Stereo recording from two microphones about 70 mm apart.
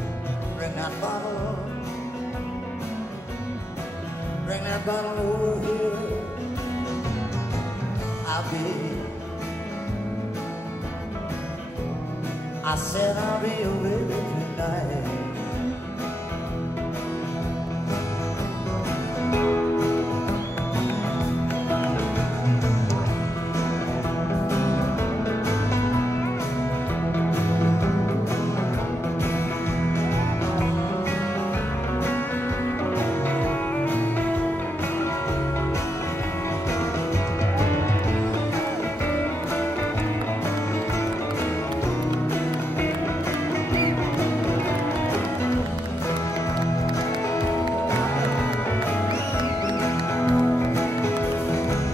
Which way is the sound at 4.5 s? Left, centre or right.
Left.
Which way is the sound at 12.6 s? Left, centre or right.
Left.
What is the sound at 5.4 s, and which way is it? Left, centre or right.
Music, left.